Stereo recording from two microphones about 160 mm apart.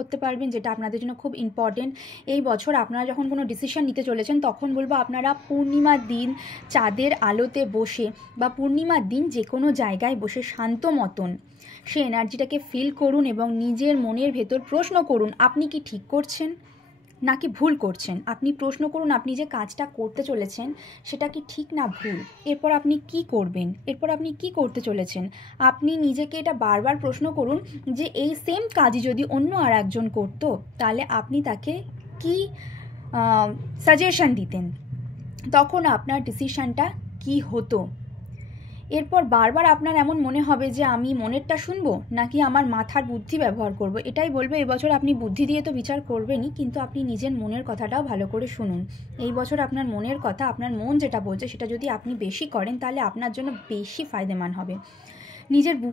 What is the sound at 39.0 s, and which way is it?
A woman's voice, 25° right (ahead or behind).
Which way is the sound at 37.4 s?
25° right (ahead or behind).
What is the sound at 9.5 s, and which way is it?
A woman's voice, 25° right (ahead or behind).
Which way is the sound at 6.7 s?
25° right (ahead or behind).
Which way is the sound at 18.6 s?
35° right (ahead or behind).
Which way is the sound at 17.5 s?
25° right (ahead or behind).